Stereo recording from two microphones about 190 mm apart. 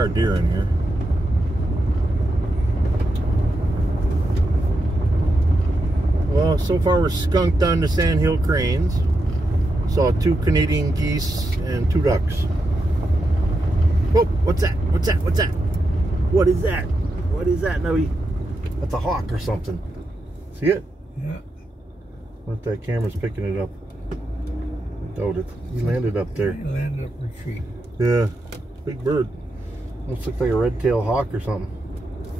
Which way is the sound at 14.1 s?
20° right (ahead or behind).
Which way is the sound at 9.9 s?
20° right (ahead or behind).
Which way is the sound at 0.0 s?
20° right (ahead or behind).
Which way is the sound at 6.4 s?
20° right (ahead or behind).